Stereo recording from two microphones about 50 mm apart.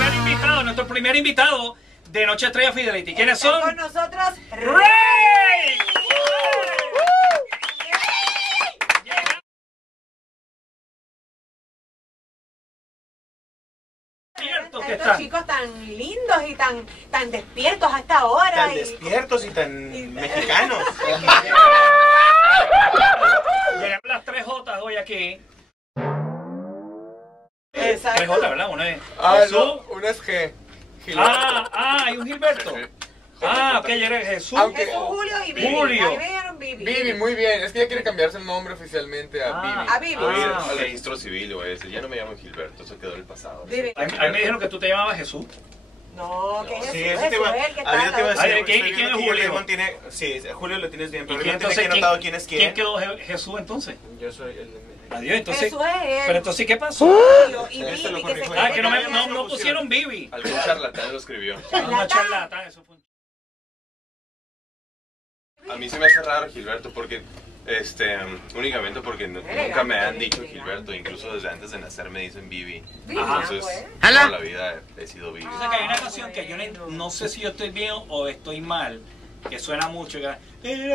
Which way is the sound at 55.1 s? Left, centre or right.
Centre.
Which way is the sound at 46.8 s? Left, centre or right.
Centre.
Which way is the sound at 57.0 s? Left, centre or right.
Centre.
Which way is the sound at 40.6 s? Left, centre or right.
Centre.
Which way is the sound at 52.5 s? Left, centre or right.
Centre.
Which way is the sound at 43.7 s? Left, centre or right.
Centre.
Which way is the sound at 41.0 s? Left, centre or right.
Centre.